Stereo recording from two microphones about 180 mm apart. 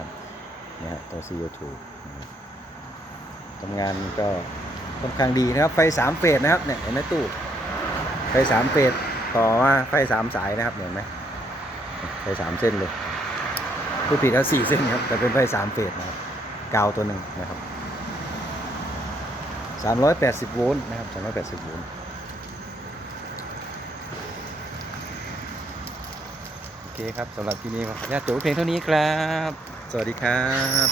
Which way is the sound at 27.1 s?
10° right (ahead or behind).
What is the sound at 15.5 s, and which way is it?
Speech, 15° left (ahead or behind).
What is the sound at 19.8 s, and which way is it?
Speech, 15° left (ahead or behind).